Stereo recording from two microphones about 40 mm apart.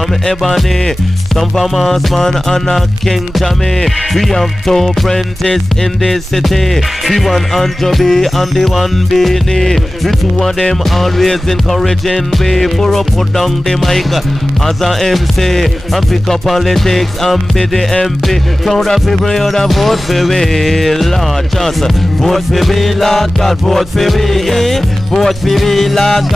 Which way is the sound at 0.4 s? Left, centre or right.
Centre.